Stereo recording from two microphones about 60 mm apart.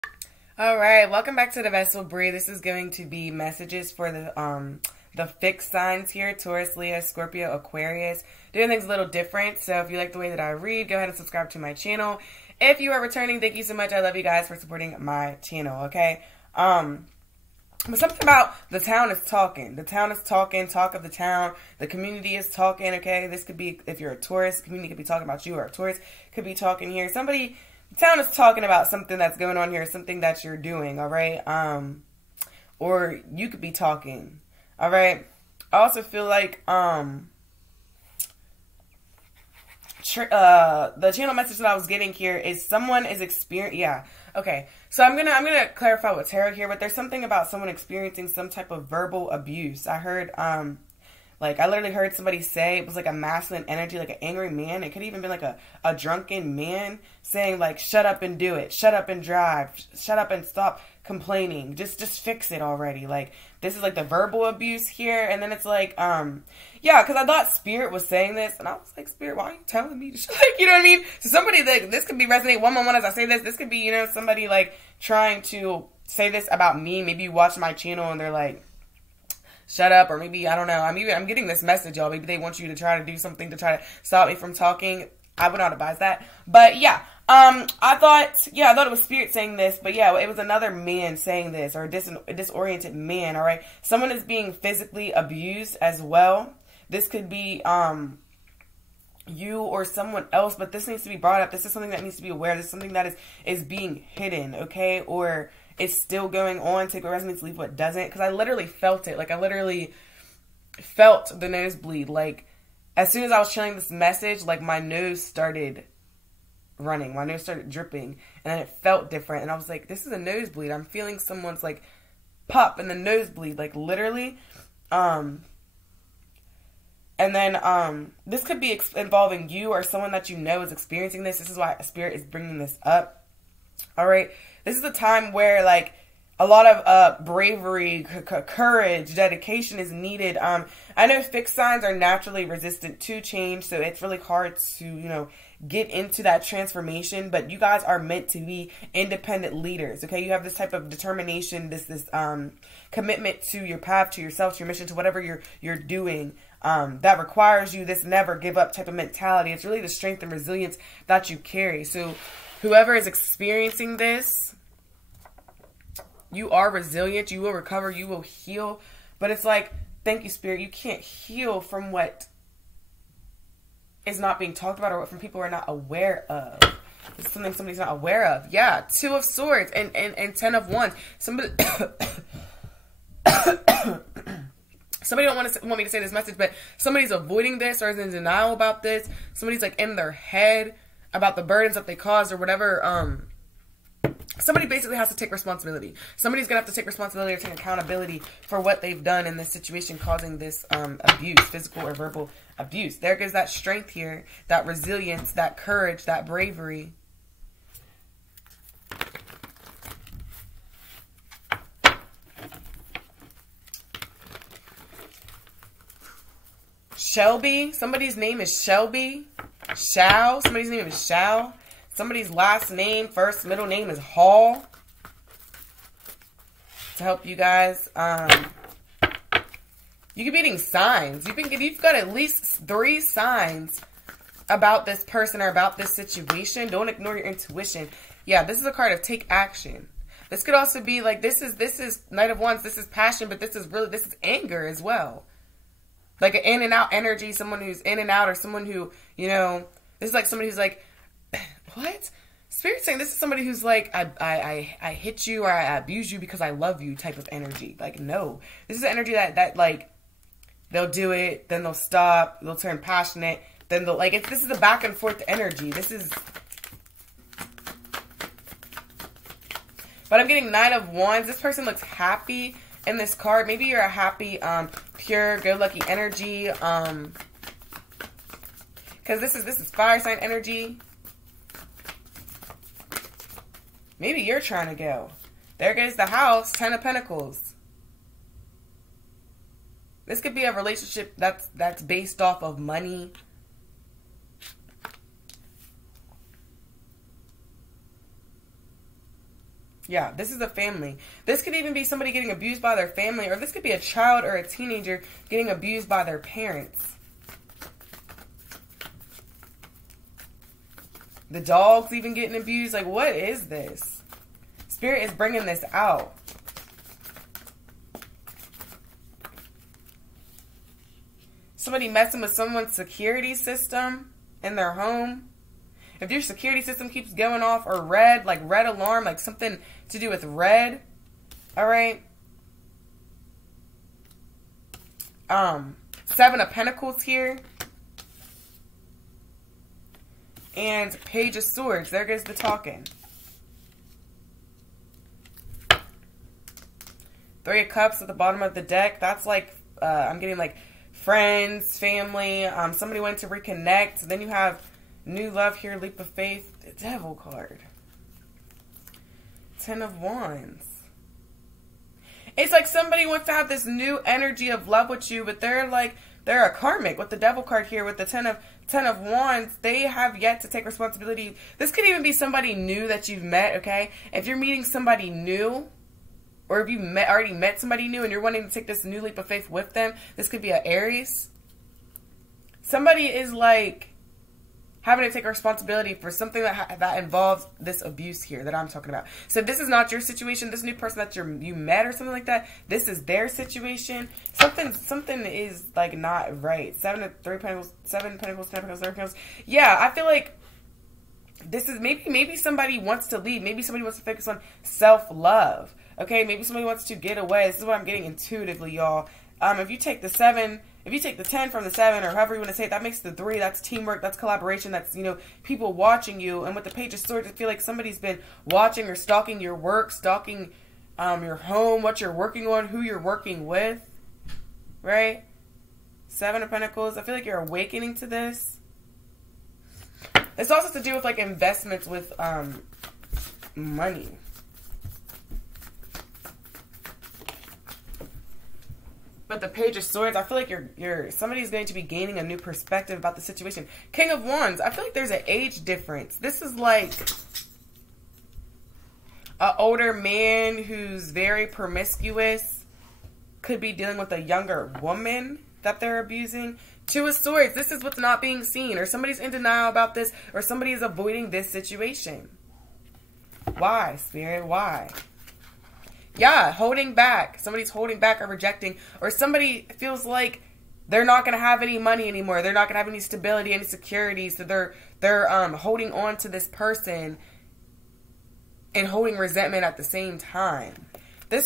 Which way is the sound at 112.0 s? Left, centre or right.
Centre.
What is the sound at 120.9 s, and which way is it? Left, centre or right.
Speech, right.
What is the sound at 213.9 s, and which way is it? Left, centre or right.
Crumpling, centre.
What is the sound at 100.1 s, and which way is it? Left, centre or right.
Speech, centre.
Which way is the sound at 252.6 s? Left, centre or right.
Right.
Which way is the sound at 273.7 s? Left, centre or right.
Centre.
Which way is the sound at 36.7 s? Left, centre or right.
Centre.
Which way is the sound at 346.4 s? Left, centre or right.
Centre.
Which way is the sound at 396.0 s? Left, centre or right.
Centre.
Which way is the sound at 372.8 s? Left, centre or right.
Centre.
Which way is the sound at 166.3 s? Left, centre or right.
Centre.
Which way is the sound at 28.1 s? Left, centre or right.
Right.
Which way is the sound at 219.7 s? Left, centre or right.
Centre.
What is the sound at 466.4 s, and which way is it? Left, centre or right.
Speech, right.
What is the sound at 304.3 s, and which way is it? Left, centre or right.
Speech, centre.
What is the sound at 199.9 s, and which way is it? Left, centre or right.
Speech, centre.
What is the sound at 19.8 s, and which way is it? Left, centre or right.
Speech, centre.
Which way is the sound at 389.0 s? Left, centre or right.
Centre.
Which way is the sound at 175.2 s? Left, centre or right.
Centre.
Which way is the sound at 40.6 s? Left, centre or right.
Centre.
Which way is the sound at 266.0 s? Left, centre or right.
Centre.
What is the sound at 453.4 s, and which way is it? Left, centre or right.
Speech, centre.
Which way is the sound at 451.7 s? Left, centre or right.
Centre.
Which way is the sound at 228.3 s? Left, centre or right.
Centre.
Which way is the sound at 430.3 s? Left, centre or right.
Right.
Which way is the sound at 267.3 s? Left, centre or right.
Centre.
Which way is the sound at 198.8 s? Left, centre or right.
Centre.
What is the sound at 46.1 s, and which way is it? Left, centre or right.
Speech, centre.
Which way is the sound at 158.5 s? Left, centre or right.
Centre.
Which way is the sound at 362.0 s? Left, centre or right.
Right.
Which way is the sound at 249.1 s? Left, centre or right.
Centre.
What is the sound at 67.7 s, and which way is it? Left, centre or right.
Speech, centre.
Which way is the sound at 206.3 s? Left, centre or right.
Centre.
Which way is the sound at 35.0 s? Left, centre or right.
Centre.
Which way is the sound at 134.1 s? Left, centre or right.
Centre.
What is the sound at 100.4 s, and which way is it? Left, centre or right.
Speech, centre.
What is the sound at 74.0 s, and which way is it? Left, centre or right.
Speech, centre.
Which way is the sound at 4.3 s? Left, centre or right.
Right.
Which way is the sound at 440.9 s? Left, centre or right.
Centre.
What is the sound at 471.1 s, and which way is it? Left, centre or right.
Speech, centre.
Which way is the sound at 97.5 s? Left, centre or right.
Centre.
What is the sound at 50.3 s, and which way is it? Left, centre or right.
Speech, right.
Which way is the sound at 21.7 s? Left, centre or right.
Right.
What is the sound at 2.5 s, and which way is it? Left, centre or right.
Speech, right.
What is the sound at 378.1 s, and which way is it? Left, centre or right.
Speech, centre.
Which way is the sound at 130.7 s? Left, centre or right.
Centre.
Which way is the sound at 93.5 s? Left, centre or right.
Centre.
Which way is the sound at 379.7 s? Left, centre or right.
Centre.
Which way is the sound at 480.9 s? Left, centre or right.
Centre.